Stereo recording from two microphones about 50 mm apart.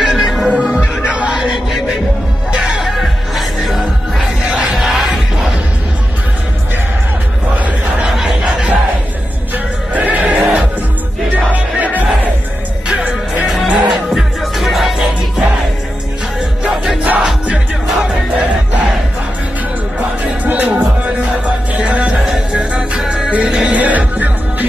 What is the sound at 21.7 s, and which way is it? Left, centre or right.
Music, right.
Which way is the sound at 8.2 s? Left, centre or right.
Centre.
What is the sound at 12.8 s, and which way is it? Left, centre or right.
Music, centre.